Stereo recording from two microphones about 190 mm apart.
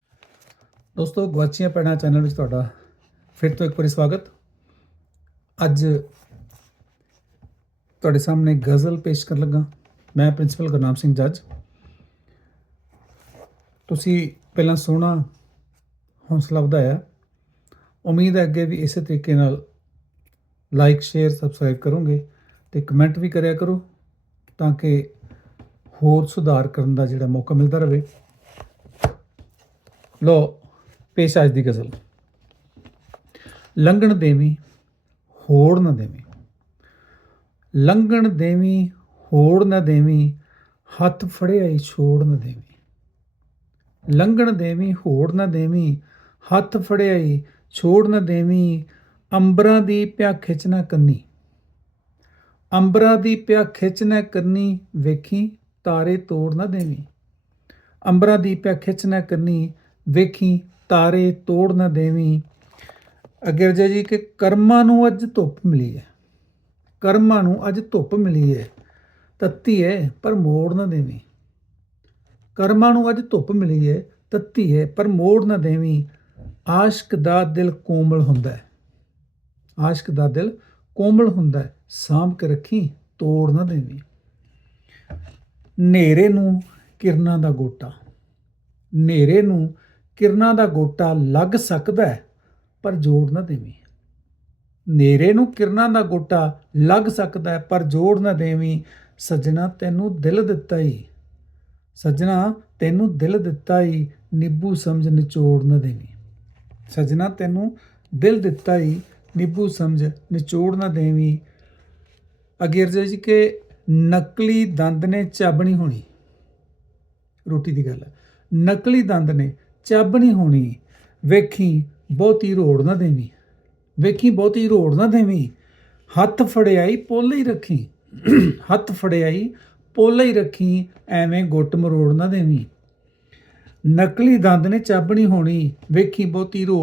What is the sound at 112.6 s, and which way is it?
Speech, 5° left (ahead or behind).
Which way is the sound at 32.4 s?
50° right (ahead or behind).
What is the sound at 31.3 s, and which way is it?
Speech, 10° left (ahead or behind).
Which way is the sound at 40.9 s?
10° left (ahead or behind).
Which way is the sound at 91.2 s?
10° left (ahead or behind).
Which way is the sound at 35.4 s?
10° left (ahead or behind).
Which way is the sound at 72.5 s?
10° left (ahead or behind).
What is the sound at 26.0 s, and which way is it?
Speech, 10° left (ahead or behind).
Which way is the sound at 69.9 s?
10° left (ahead or behind).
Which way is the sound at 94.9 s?
5° left (ahead or behind).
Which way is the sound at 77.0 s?
55° left (ahead or behind).